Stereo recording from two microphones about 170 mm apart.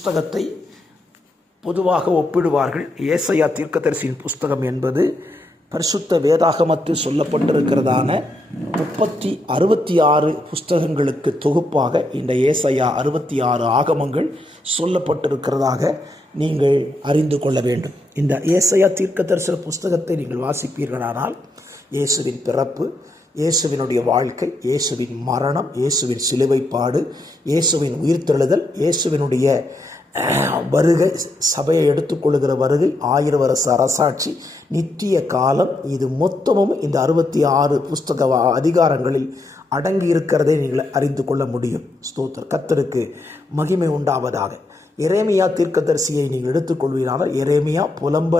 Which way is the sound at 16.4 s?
30° right (ahead or behind).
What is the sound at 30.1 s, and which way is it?
Speech, 15° right (ahead or behind).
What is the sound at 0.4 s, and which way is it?
A man's voice, centre (ahead or behind).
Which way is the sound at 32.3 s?
25° right (ahead or behind).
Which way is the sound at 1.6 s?
5° right (ahead or behind).